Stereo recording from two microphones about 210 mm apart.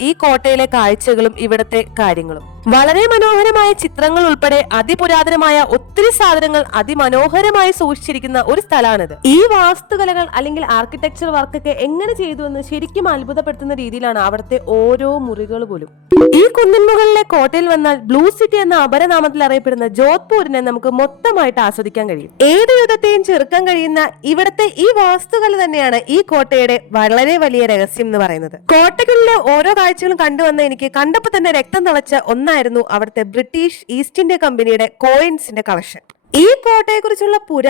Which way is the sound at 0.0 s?
50° left (ahead or behind).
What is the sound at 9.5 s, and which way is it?
A woman's voice, 40° left (ahead or behind).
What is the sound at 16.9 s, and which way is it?
A woman's voice, 50° left (ahead or behind).